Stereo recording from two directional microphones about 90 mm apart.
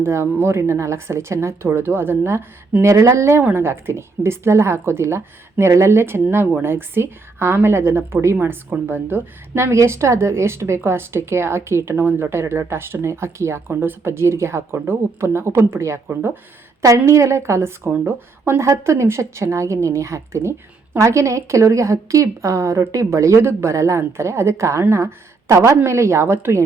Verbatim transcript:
ಮೂರಿಂದ ನಾಲ್ಕು ಸಲ ಚೆನ್ನಾಗಿ ತೊಳೆದು ಅದನ್ನು ನೆರಳಲ್ಲೇ ಒಣಗಾಕ್ತೀನಿ, ಬಿಸಿಲಲ್ಲಿ ಹಾಕೋದಿಲ್ಲ, ನೆರಳಲ್ಲೇ ಚೆನ್ನಾಗಿ ಒಣಗಿಸಿ ಆಮೇಲೆ ಅದನ್ನು ಪುಡಿ ಮಾಡಿಸ್ಕೊಂಡು ಬಂದು ನಮಗೆ ಎಷ್ಟು ಅದು ಎಷ್ಟು ಬೇಕೋ ಅಷ್ಟಕ್ಕೆ ಅಕ್ಕಿ ಹಿಟ್ಟನ್ನು ಒಂದು ಲೋಟ ಎರಡು ಲೋಟ ಅಷ್ಟನ್ನು ಅಕ್ಕಿ ಹಾಕ್ಕೊಂಡು ಸ್ವಲ್ಪ ಜೀರಿಗೆ ಹಾಕ್ಕೊಂಡು ಉಪ್ಪನ್ನು ಉಪ್ಪಿನ ಪುಡಿ ಹಾಕ್ಕೊಂಡು ತಣ್ಣೀರಲ್ಲೇ ಕಲಿಸ್ಕೊಂಡು ಒಂದು ಹತ್ತು ನಿಮಿಷ ಚೆನ್ನಾಗಿ ನೆನೆ ಹಾಕ್ತೀನಿ. ಹಾಗೆಯೇ ಕೆಲವರಿಗೆ ಅಕ್ಕಿ ರೊಟ್ಟಿ ಬಳಿಯೋದಕ್ಕೆ ಬರಲ್ಲ ಅಂತಾರೆ, ಅದಕ್ಕೆ ಕಾರಣ ತವಾದ ಮೇಲೆ ಯಾವತ್ತೂ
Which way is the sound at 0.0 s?
30° right (ahead or behind).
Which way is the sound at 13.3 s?
30° right (ahead or behind).